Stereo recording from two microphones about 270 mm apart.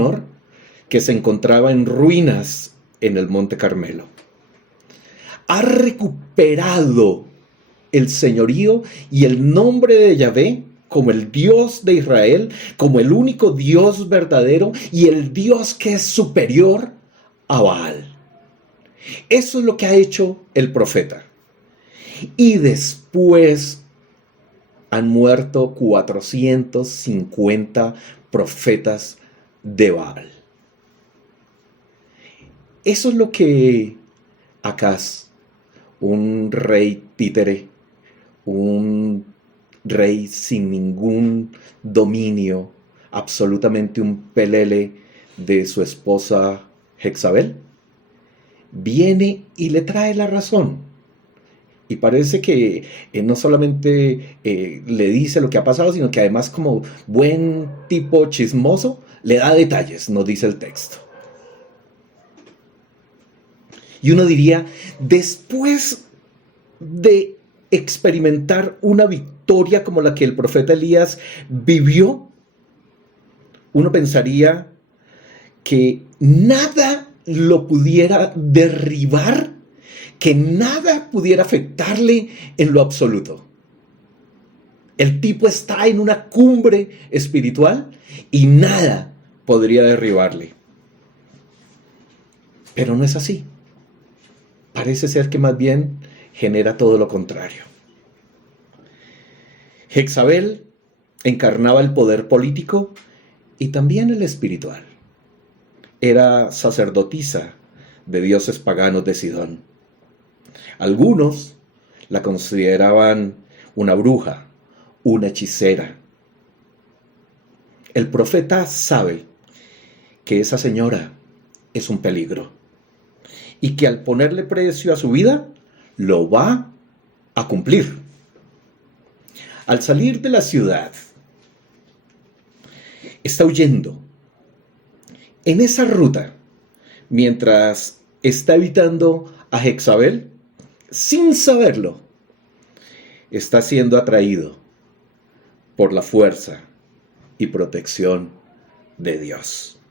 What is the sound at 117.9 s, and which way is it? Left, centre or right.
Speech, right.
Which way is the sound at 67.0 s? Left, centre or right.
Right.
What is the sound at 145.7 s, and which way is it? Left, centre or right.
Speech, right.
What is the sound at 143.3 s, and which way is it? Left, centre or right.
Speech, right.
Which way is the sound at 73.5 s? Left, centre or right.
Right.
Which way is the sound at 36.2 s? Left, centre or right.
Right.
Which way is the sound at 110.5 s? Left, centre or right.
Right.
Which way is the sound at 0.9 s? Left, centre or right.
Right.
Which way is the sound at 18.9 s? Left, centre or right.
Right.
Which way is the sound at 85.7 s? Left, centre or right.
Right.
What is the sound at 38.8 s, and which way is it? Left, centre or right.
Speech, right.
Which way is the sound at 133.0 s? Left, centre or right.
Right.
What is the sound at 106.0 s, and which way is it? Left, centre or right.
Speech, right.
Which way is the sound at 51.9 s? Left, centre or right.
Right.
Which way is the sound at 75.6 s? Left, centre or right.
Right.